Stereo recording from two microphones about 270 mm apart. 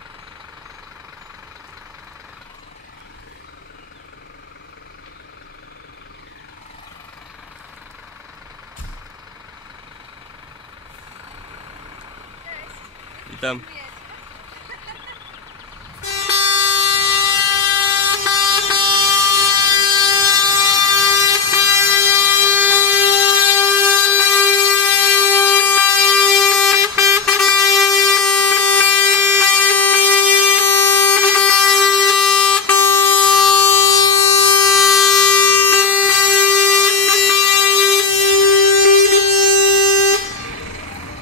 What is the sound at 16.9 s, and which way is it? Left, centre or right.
Vehicle, centre.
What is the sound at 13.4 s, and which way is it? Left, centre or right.
Speech, centre.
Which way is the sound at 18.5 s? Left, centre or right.
Centre.